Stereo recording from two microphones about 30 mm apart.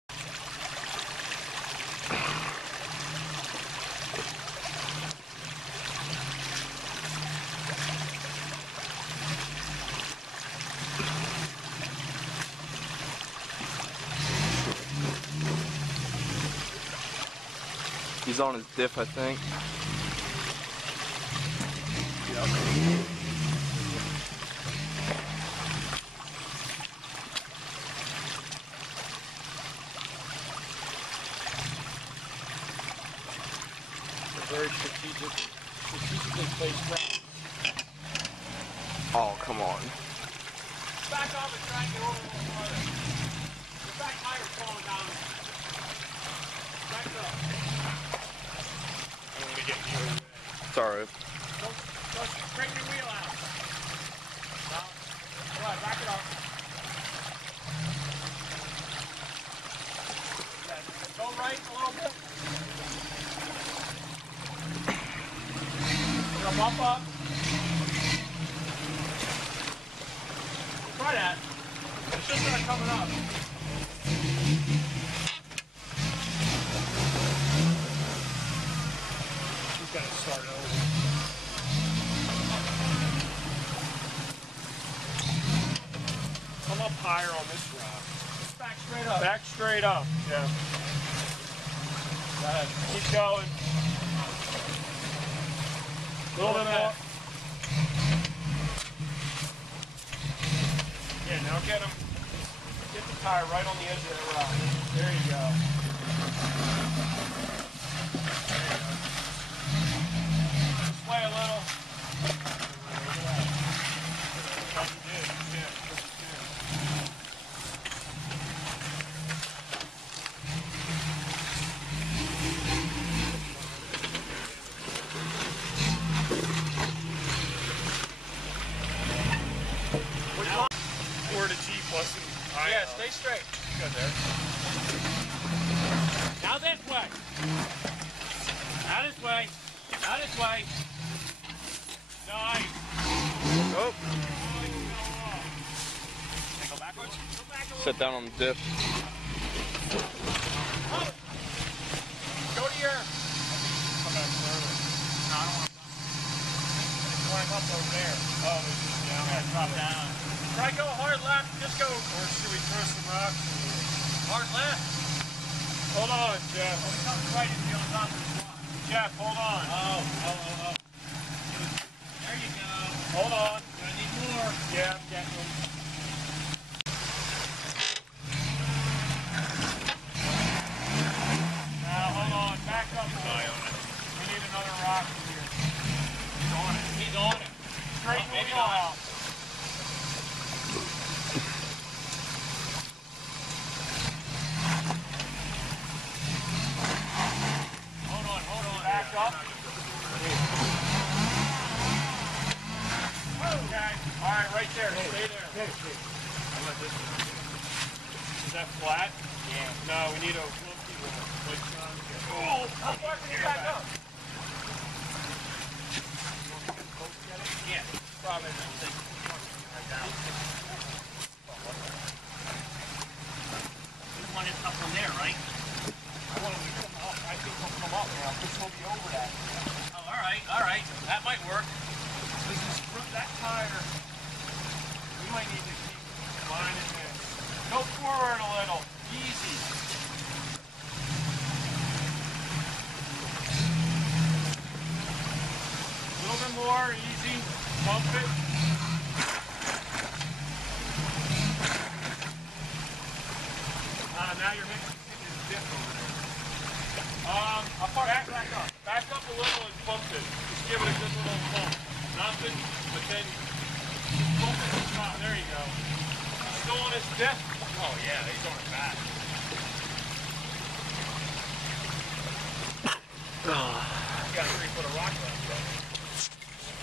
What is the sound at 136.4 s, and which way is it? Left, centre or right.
Vehicle, right.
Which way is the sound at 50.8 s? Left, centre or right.
Centre.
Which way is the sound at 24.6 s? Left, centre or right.
Centre.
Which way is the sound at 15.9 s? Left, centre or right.
Centre.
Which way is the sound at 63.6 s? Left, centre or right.
Centre.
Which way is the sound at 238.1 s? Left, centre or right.
Right.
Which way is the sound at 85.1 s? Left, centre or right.
Centre.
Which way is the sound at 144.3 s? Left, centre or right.
Centre.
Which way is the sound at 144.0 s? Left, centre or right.
Centre.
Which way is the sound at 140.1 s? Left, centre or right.
Centre.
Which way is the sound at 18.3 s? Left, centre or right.
Right.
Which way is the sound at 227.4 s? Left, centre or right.
Centre.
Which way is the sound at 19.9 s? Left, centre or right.
Centre.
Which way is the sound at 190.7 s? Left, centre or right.
Centre.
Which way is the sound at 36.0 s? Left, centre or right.
Centre.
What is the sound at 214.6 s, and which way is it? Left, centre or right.
Stream, left.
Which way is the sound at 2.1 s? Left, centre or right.
Centre.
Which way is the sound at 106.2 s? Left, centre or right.
Centre.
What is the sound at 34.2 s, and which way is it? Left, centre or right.
Trickle, centre.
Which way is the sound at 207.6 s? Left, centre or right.
Centre.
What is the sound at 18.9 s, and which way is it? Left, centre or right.
Speech, centre.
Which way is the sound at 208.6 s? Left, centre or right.
Centre.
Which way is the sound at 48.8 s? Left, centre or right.
Centre.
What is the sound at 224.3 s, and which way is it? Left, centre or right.
Vehicle, centre.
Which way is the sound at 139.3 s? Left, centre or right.
Right.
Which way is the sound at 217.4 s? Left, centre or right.
Centre.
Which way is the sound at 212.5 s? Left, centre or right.
Centre.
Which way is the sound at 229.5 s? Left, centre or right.
Centre.